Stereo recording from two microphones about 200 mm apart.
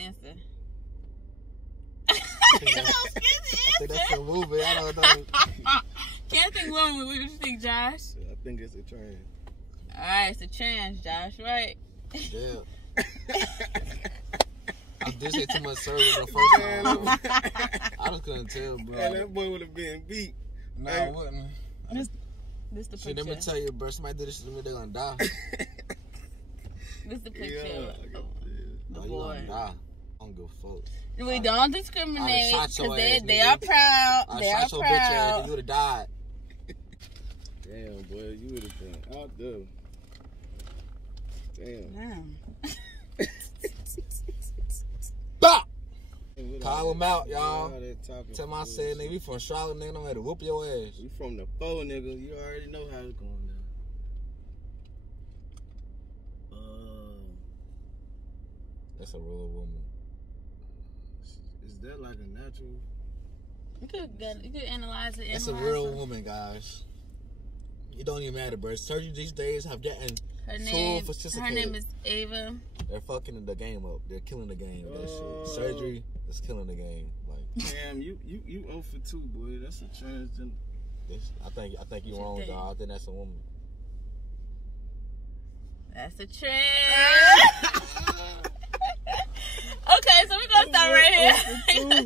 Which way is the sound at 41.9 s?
15° left (ahead or behind).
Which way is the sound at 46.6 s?
25° right (ahead or behind).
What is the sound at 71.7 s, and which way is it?
Speech, 10° left (ahead or behind).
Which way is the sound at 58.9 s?
25° right (ahead or behind).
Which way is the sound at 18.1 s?
25° right (ahead or behind).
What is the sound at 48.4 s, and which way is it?
Speech, 25° right (ahead or behind).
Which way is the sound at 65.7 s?
25° right (ahead or behind).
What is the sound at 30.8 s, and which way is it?
Speech, 5° left (ahead or behind).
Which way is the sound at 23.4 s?
20° right (ahead or behind).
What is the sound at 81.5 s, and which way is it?
Speech, 20° right (ahead or behind).